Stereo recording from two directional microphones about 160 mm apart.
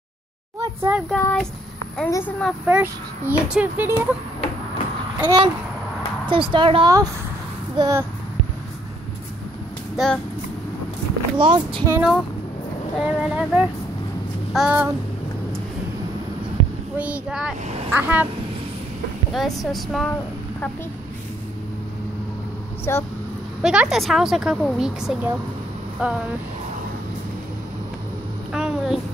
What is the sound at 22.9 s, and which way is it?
Speech, 15° left (ahead or behind).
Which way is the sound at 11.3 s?
35° right (ahead or behind).